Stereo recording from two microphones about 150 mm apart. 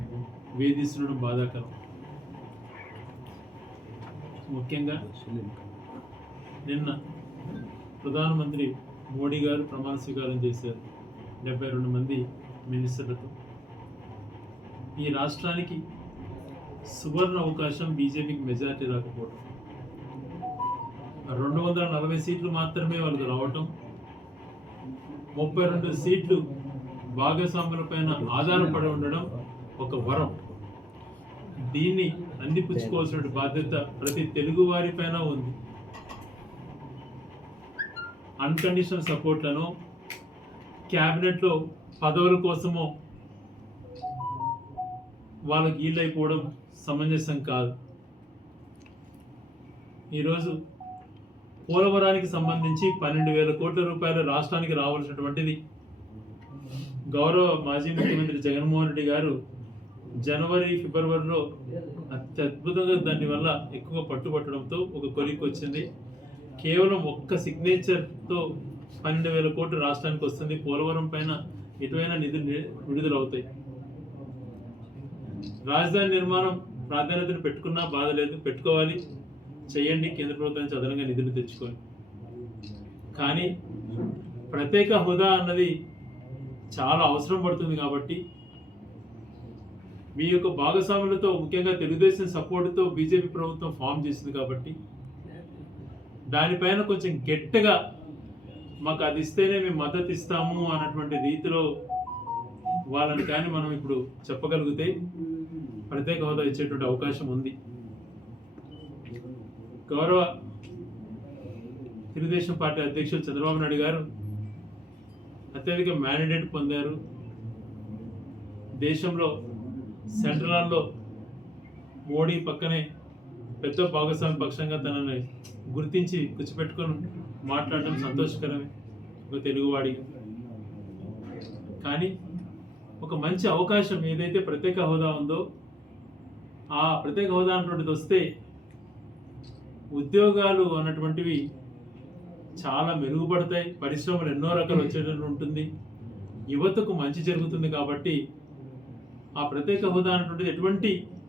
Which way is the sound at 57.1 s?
25° right (ahead or behind).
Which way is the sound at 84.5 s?
20° right (ahead or behind).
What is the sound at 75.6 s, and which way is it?
Speech, 25° right (ahead or behind).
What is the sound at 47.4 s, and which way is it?
Speech, 20° right (ahead or behind).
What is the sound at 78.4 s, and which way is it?
Speech, 25° right (ahead or behind).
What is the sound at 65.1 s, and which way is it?
Speech, 20° right (ahead or behind).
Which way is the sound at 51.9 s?
25° right (ahead or behind).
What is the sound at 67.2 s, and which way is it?
Speech, 25° right (ahead or behind).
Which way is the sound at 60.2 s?
25° right (ahead or behind).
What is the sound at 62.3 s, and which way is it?
Speech, 25° right (ahead or behind).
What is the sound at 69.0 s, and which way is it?
Speech, 25° right (ahead or behind).